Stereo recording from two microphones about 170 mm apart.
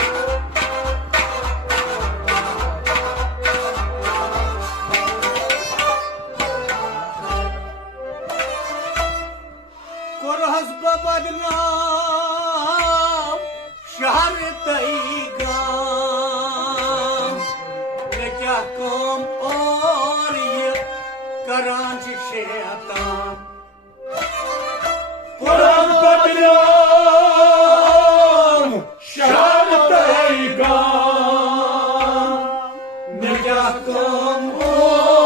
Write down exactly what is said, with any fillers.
করস বাবার নাম শহর তৈ গ্রাম क्या काम और ये करांच शैतान कुरान बदनाम शहर तै ग्राम क्या काम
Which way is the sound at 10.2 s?
15° left (ahead or behind).